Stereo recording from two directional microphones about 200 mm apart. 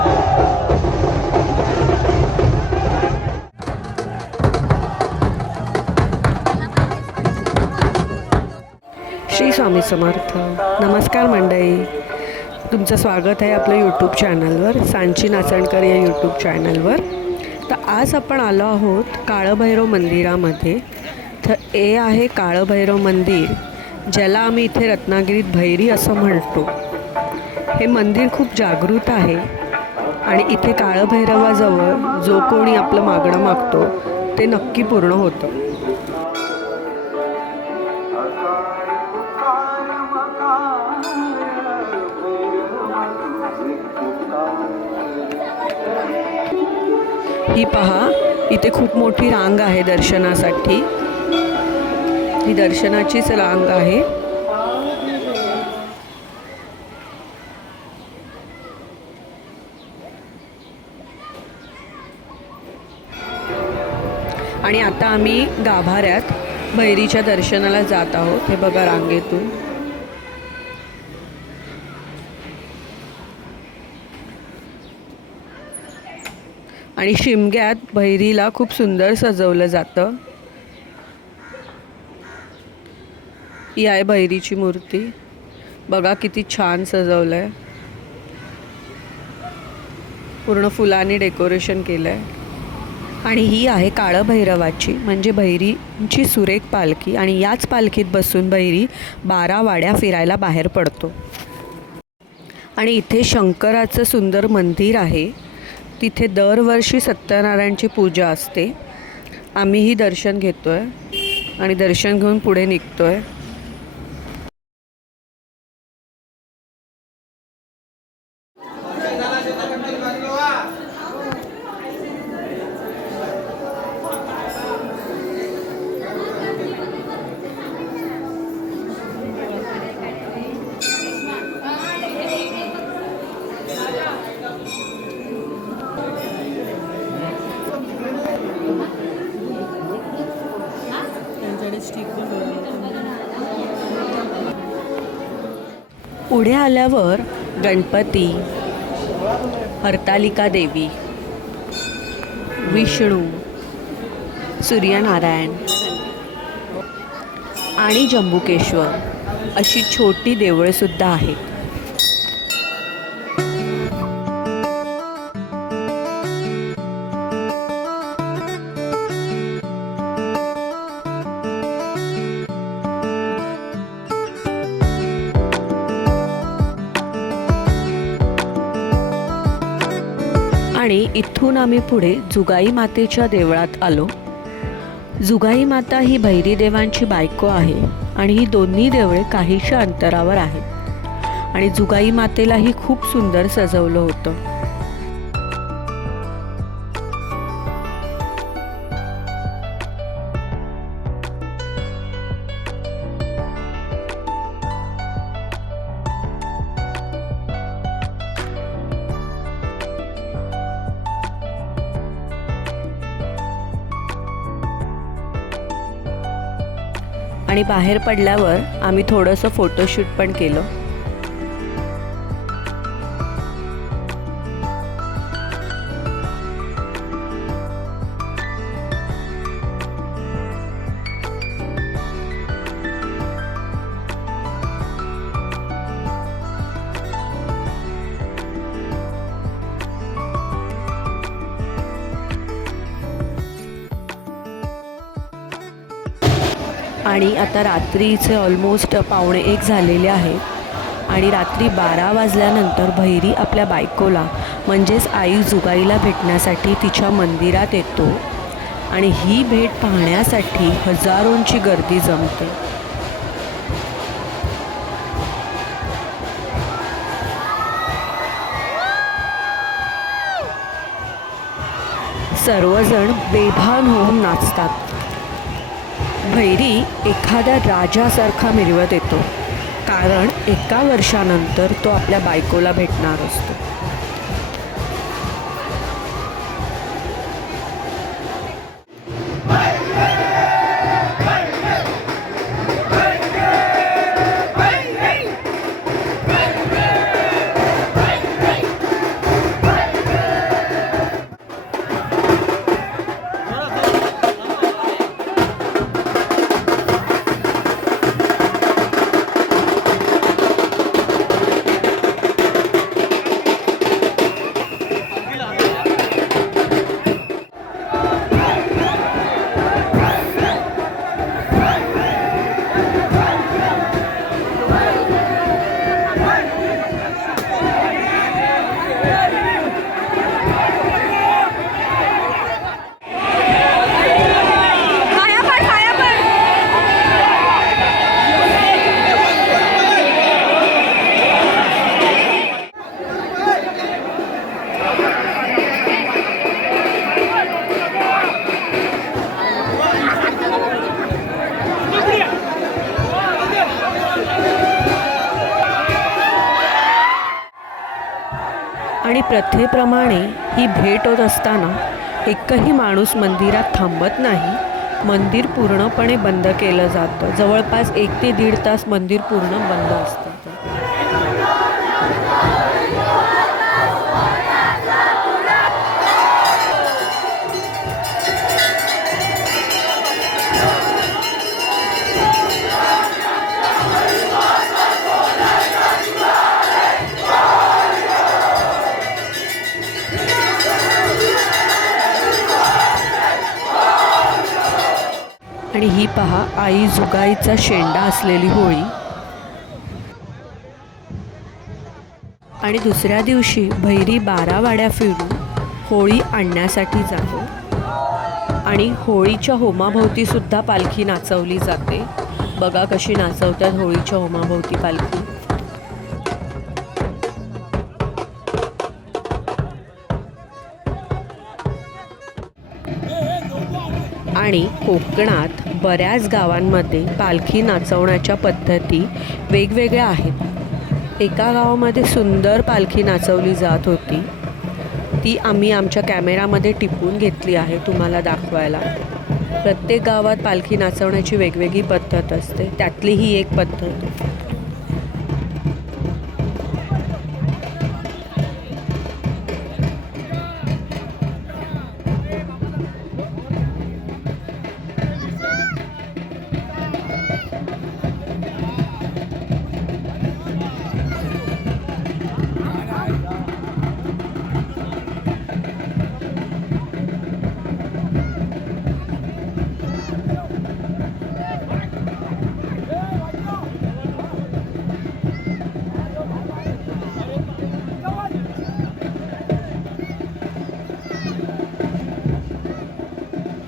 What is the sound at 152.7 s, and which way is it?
Speech, 40° left (ahead or behind).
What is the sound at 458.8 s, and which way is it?
Music, 60° right (ahead or behind).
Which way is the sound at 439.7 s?
40° left (ahead or behind).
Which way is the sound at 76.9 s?
45° left (ahead or behind).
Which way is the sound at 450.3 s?
50° right (ahead or behind).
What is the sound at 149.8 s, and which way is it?
Speech, 50° left (ahead or behind).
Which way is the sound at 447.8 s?
35° right (ahead or behind).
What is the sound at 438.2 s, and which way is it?
Speech, 40° left (ahead or behind).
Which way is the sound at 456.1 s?
60° right (ahead or behind).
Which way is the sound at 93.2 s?
55° left (ahead or behind).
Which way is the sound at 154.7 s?
50° left (ahead or behind).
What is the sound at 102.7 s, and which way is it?
Speech, 50° left (ahead or behind).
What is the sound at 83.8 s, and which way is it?
Speech, 45° left (ahead or behind).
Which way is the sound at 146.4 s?
55° left (ahead or behind).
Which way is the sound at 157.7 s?
40° left (ahead or behind).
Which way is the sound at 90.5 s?
45° left (ahead or behind).